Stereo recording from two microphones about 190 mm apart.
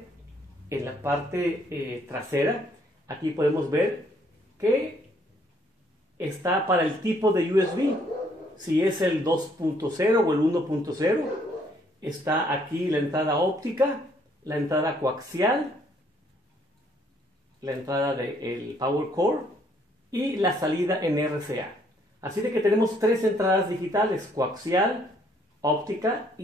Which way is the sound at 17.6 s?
20° right (ahead or behind).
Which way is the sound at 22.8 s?
20° right (ahead or behind).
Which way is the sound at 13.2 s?
20° right (ahead or behind).